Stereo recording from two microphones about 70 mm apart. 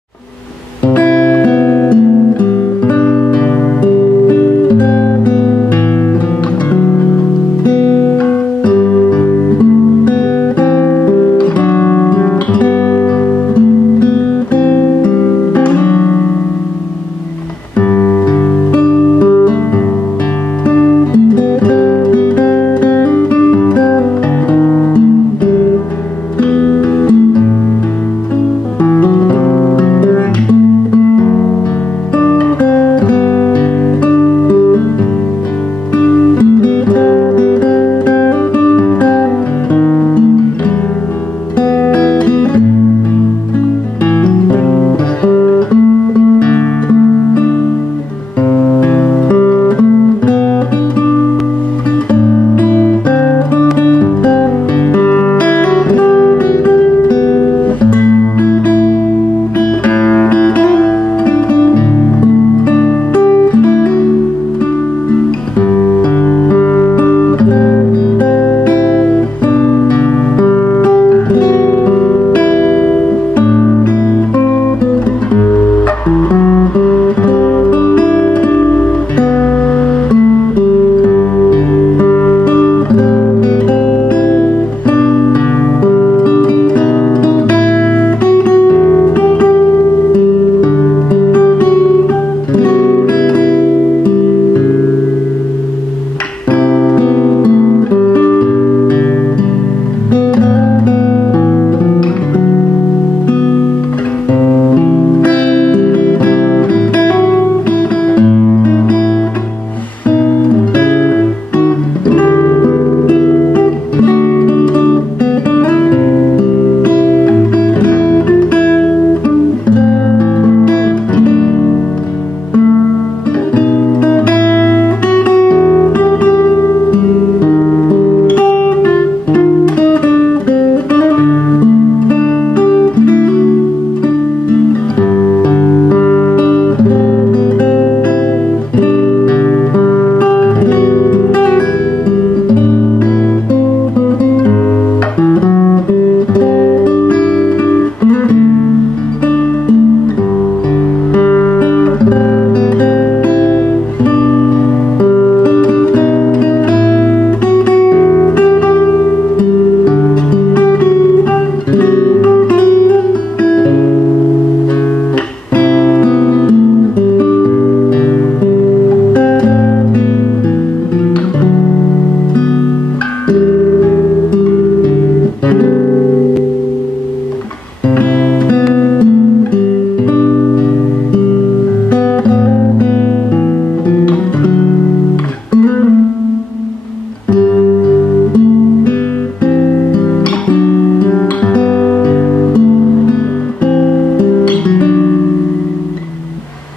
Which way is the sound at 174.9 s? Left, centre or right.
Left.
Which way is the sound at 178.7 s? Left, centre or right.
Left.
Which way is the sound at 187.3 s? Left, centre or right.
Centre.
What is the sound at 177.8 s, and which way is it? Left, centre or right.
Music, centre.